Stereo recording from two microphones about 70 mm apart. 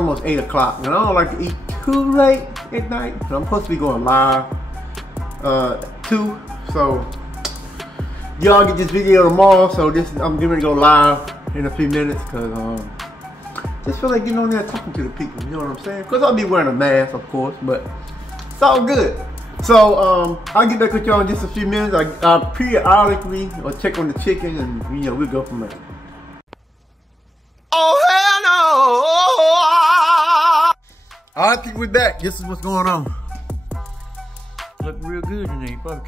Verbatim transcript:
Almost eight o'clock, and I don't like to eat too late at night. I'm supposed to be going live uh, too, so y'all get this video tomorrow. So this, I'm getting ready to go live in a few minutes because um, just feel like getting on there talking to the people. You know what I'm saying? Because I'll be wearing a mask, of course, but it's all good. So um, I'll get back with y'all in just a few minutes. I uh, periodically or check on the chicken, and you know we'll go from there. Oh hell no! All right, people, we back. This is what's going on. Look real good in there. You probably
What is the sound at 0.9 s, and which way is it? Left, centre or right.
Speech, left.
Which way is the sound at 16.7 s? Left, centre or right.
Centre.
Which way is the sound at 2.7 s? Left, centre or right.
Left.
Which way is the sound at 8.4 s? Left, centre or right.
Left.